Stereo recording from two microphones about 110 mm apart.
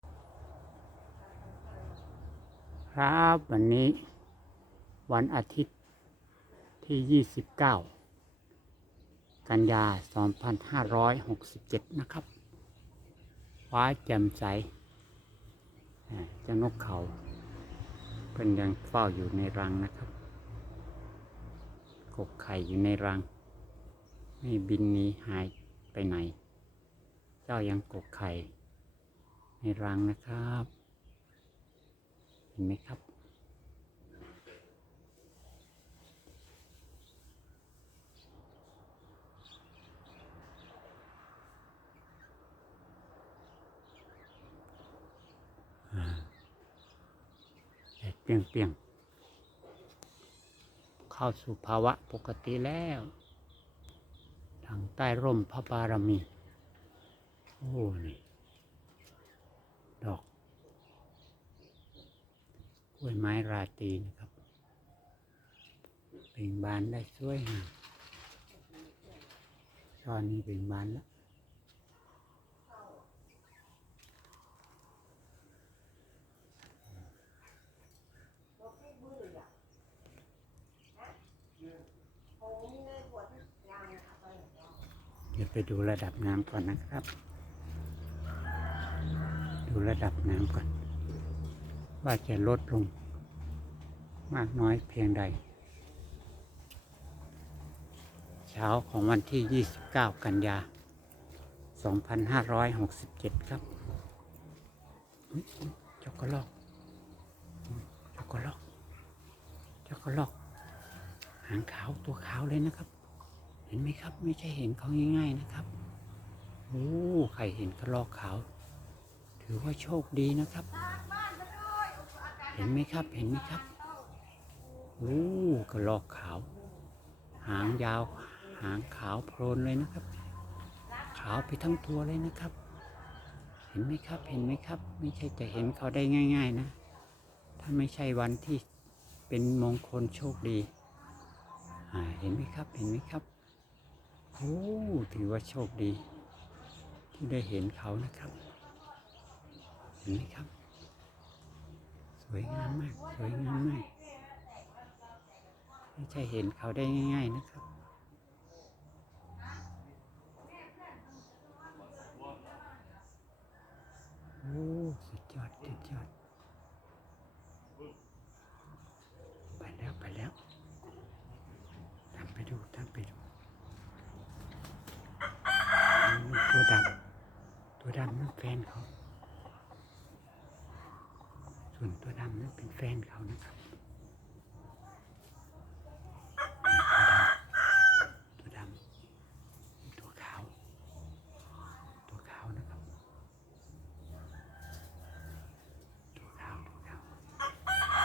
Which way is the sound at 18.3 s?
20° right (ahead or behind).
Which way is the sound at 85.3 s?
15° right (ahead or behind).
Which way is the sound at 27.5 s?
15° right (ahead or behind).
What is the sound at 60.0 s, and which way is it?
Speech, 10° right (ahead or behind).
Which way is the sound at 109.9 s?
15° right (ahead or behind).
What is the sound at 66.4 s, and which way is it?
Speech, 15° right (ahead or behind).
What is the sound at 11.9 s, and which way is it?
Speech, 15° right (ahead or behind).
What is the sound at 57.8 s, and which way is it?
Speech, 10° right (ahead or behind).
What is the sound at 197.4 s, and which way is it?
Chicken, 40° left (ahead or behind).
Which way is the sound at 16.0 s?
25° right (ahead or behind).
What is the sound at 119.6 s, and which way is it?
Speech, centre (ahead or behind).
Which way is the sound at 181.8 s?
5° right (ahead or behind).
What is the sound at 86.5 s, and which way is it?
Speech, 25° right (ahead or behind).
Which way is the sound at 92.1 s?
10° right (ahead or behind).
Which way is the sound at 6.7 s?
30° right (ahead or behind).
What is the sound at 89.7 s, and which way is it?
Speech, 25° right (ahead or behind).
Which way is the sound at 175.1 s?
5° left (ahead or behind).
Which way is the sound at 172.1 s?
10° right (ahead or behind).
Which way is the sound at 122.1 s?
20° left (ahead or behind).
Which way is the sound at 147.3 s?
Centre (ahead or behind).